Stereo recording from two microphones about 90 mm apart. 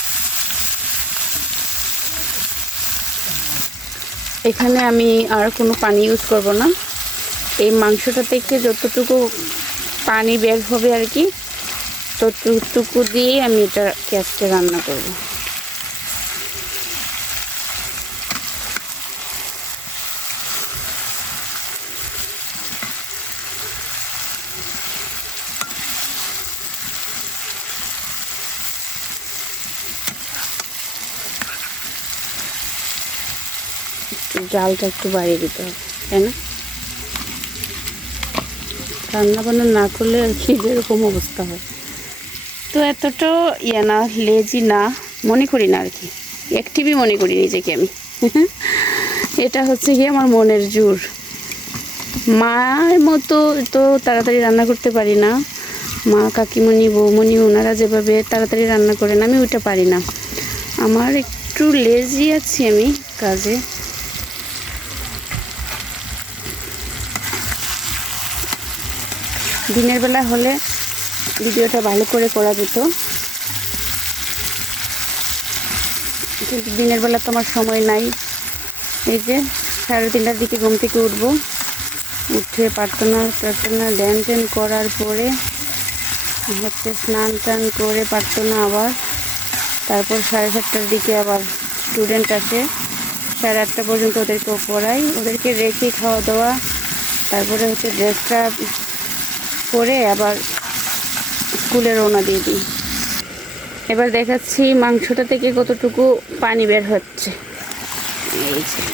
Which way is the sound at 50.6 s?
45° left (ahead or behind).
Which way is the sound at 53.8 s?
30° left (ahead or behind).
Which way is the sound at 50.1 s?
35° left (ahead or behind).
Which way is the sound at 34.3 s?
10° left (ahead or behind).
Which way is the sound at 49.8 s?
60° left (ahead or behind).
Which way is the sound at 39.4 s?
15° right (ahead or behind).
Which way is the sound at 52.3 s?
45° left (ahead or behind).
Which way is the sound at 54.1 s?
50° left (ahead or behind).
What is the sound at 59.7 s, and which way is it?
Frying, 40° left (ahead or behind).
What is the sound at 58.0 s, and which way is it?
Speech, 50° left (ahead or behind).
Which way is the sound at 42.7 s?
10° right (ahead or behind).